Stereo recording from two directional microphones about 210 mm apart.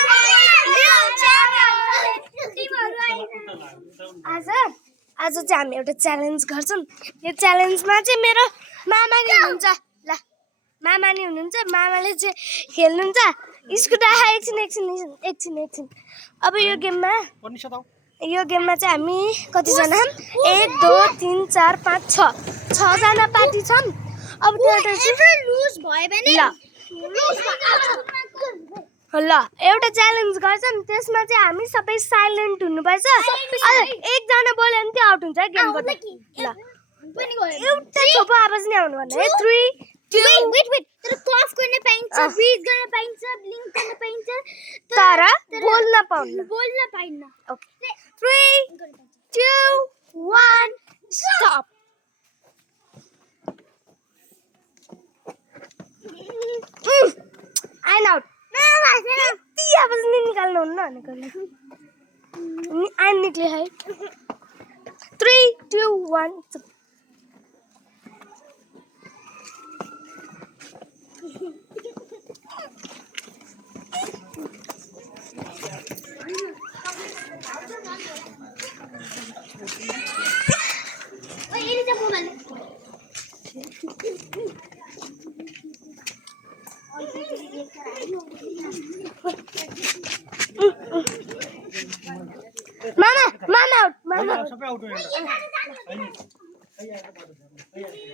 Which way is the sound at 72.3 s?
20° right (ahead or behind).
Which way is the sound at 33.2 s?
30° left (ahead or behind).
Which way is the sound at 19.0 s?
5° right (ahead or behind).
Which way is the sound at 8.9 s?
20° right (ahead or behind).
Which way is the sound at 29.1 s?
5° right (ahead or behind).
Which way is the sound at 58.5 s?
10° left (ahead or behind).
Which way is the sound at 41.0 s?
25° right (ahead or behind).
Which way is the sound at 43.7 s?
30° left (ahead or behind).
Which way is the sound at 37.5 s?
5° right (ahead or behind).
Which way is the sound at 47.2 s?
Centre (ahead or behind).